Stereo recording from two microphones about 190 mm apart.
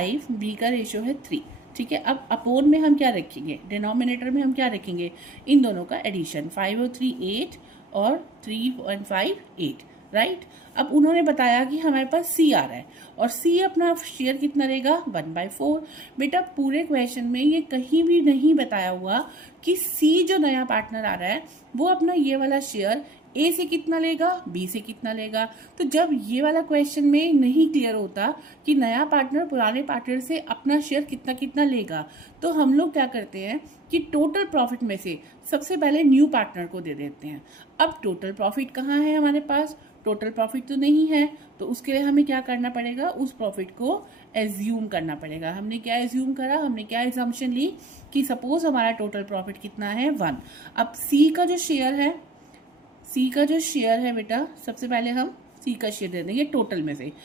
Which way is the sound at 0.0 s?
45° right (ahead or behind).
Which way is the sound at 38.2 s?
45° right (ahead or behind).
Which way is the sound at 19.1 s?
45° right (ahead or behind).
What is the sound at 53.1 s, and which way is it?
Speech, 45° right (ahead or behind).